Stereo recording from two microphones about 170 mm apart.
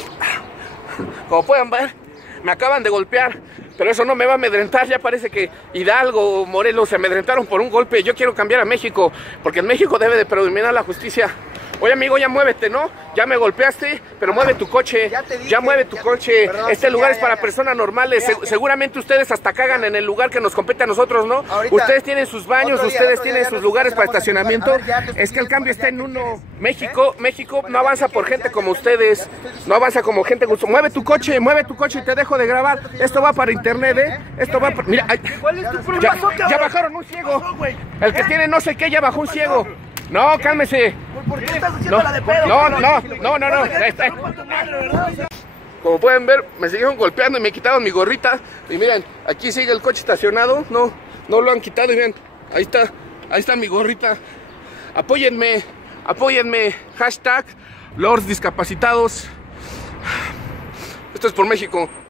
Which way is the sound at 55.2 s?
35° left (ahead or behind).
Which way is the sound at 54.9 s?
60° left (ahead or behind).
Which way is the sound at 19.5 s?
10° right (ahead or behind).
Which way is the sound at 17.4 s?
15° right (ahead or behind).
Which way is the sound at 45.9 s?
10° left (ahead or behind).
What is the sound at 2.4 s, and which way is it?
A man's voice, 5° left (ahead or behind).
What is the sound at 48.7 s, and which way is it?
Speech, 30° left (ahead or behind).